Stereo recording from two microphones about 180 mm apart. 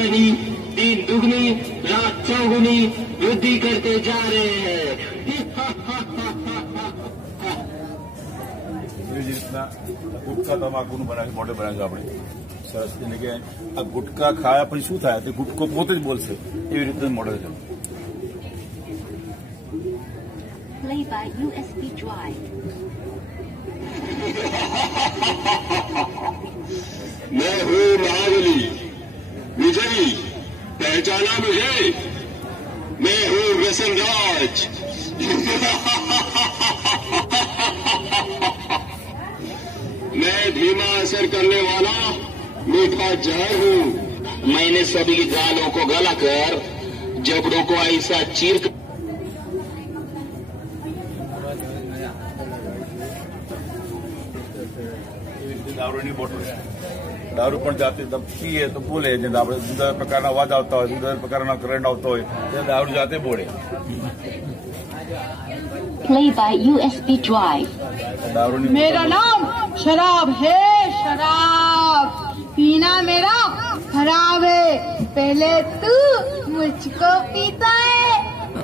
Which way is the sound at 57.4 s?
30° right (ahead or behind).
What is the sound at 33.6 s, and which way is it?
Speech, 15° left (ahead or behind).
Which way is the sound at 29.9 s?
15° left (ahead or behind).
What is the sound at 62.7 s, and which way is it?
A woman's voice, 5° right (ahead or behind).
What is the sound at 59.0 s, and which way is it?
Speech, 20° right (ahead or behind).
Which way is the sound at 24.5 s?
15° left (ahead or behind).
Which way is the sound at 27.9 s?
15° left (ahead or behind).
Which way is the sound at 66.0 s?
Centre (ahead or behind).